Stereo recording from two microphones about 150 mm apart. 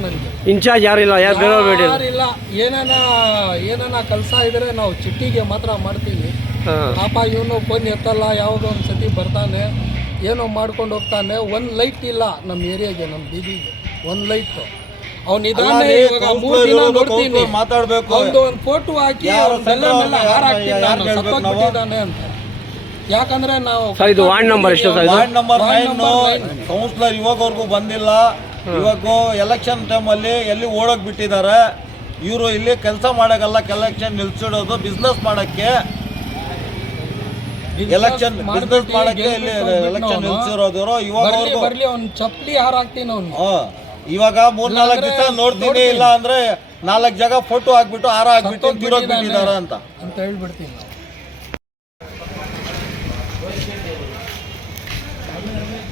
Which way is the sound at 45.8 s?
45° left (ahead or behind).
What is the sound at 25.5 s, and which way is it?
A man's voice, 40° left (ahead or behind).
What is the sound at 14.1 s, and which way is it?
Speech, 25° left (ahead or behind).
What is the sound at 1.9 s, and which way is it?
Speech, 35° left (ahead or behind).